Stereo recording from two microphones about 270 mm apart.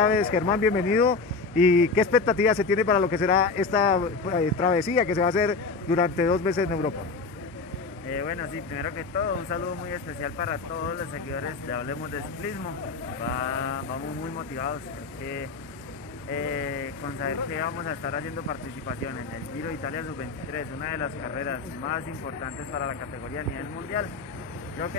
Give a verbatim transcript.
Germán, bienvenido. ¿Y qué expectativas se tiene para lo que será esta eh, travesía que se va a hacer durante dos meses en Europa? Eh, bueno, sí, primero que todo, un saludo muy especial para todos los seguidores de Hablemos de Ciclismo. Va, vamos muy motivados porque, eh, con saber que vamos a estar haciendo participación en el Giro de Italia sub veintitrés, una de las carreras más importantes para la categoría a nivel mundial. Creo que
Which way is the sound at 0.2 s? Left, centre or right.
Left.